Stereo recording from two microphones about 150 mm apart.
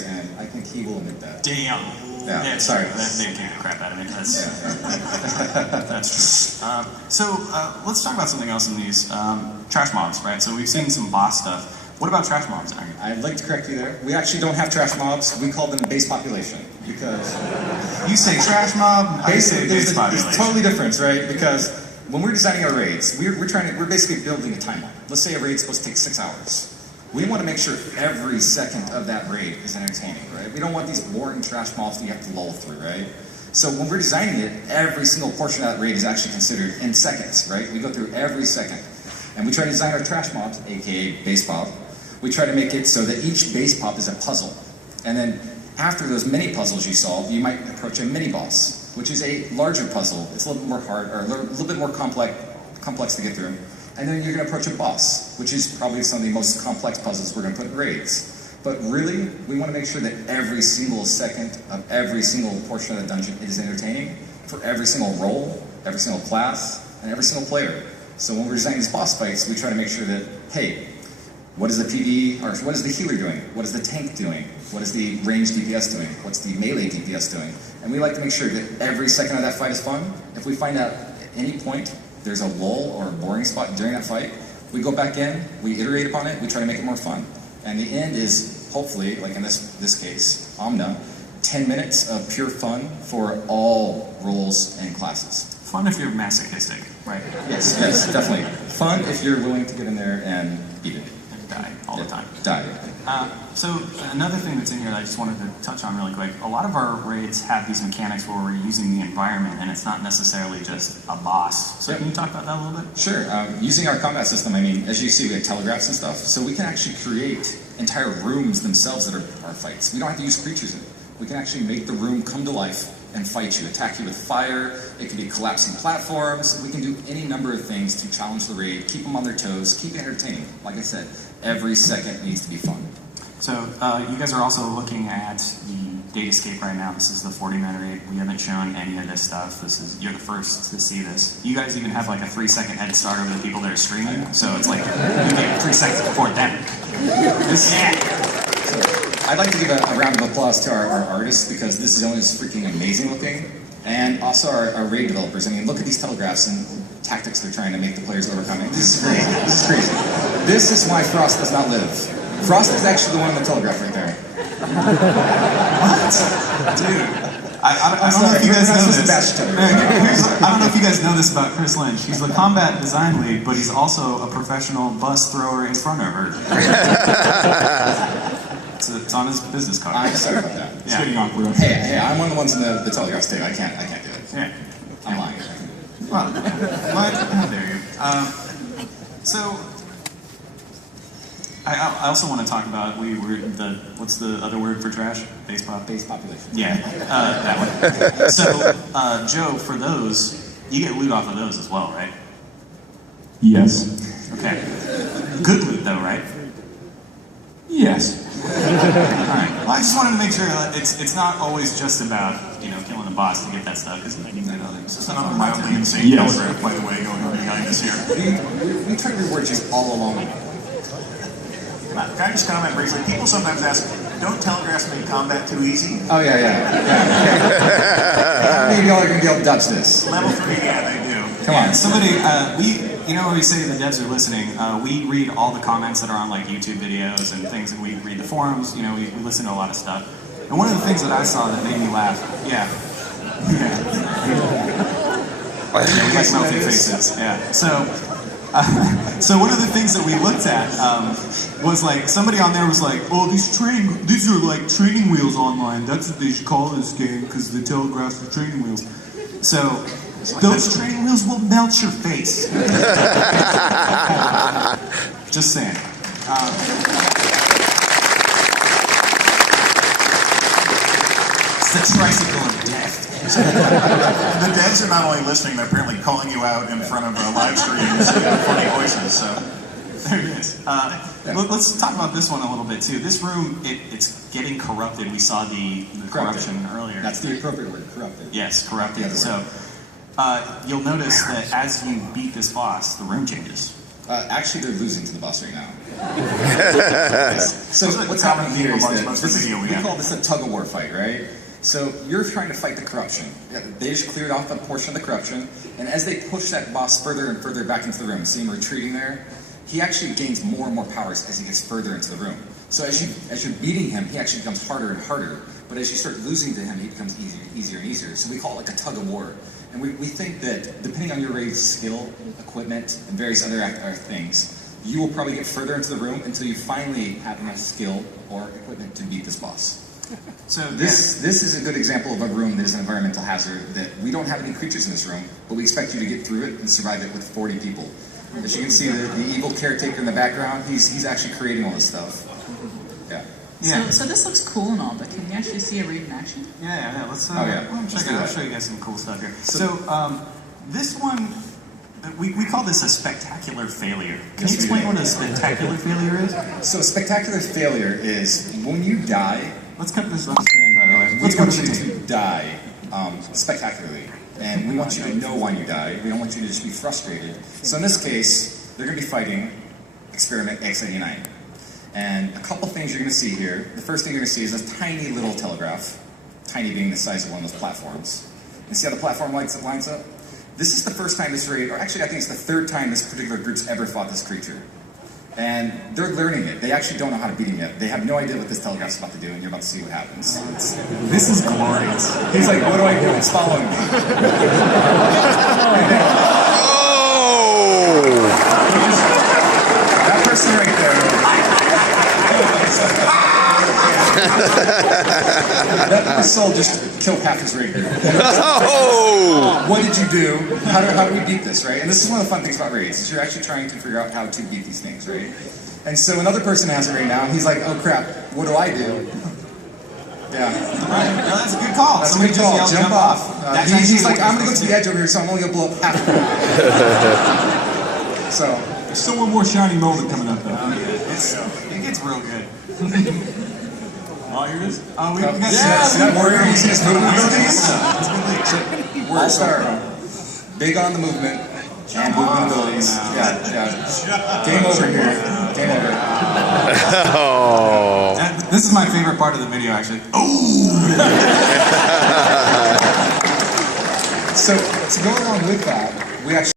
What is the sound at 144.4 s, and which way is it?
Speech, 15° right (ahead or behind).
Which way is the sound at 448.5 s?
45° right (ahead or behind).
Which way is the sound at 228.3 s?
15° right (ahead or behind).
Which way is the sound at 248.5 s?
15° right (ahead or behind).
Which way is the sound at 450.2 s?
45° right (ahead or behind).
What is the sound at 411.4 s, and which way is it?
A man's voice, 15° right (ahead or behind).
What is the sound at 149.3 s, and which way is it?
A man's voice, 15° right (ahead or behind).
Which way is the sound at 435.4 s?
20° right (ahead or behind).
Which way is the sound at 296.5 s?
15° right (ahead or behind).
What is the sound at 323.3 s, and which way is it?
A man's voice, 15° right (ahead or behind).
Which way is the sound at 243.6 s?
15° right (ahead or behind).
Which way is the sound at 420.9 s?
20° right (ahead or behind).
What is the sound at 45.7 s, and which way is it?
A man's voice, 15° right (ahead or behind).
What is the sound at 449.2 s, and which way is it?
A man's voice, 20° right (ahead or behind).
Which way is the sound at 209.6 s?
15° right (ahead or behind).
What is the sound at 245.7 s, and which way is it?
A man's voice, 20° right (ahead or behind).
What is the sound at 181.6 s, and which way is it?
Speech, 20° right (ahead or behind).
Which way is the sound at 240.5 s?
20° right (ahead or behind).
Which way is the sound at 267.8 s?
20° right (ahead or behind).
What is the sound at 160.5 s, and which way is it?
Speech, 20° right (ahead or behind).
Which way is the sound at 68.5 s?
20° right (ahead or behind).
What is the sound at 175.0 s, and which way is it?
Speech, 20° right (ahead or behind).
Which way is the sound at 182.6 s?
15° right (ahead or behind).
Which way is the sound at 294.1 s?
15° right (ahead or behind).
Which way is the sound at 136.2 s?
15° right (ahead or behind).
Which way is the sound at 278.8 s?
40° right (ahead or behind).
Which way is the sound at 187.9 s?
15° right (ahead or behind).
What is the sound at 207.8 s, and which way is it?
A man's voice, 20° right (ahead or behind).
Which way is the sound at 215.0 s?
15° right (ahead or behind).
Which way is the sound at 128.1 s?
15° right (ahead or behind).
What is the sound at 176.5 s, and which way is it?
Speech, 15° right (ahead or behind).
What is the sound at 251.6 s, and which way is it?
A man's voice, 15° right (ahead or behind).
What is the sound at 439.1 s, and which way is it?
A man's voice, 20° right (ahead or behind).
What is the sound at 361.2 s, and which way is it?
A man's voice, 20° right (ahead or behind).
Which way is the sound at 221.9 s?
15° right (ahead or behind).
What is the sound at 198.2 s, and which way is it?
A man's voice, 15° right (ahead or behind).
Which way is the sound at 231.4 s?
15° right (ahead or behind).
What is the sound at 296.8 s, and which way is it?
A man's voice, 10° right (ahead or behind).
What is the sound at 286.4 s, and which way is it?
A man's voice, 20° right (ahead or behind).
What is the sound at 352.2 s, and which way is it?
A man's voice, 20° right (ahead or behind).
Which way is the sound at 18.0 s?
20° right (ahead or behind).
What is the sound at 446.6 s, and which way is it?
Speech, 5° right (ahead or behind).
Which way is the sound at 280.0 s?
15° right (ahead or behind).